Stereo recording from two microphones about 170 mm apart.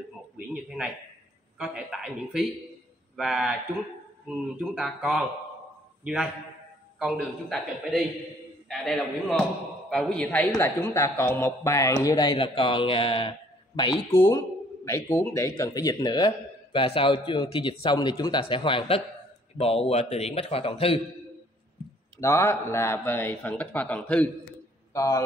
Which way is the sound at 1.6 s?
5° right (ahead or behind).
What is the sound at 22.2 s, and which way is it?
A man's voice, 15° left (ahead or behind).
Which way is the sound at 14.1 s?
35° left (ahead or behind).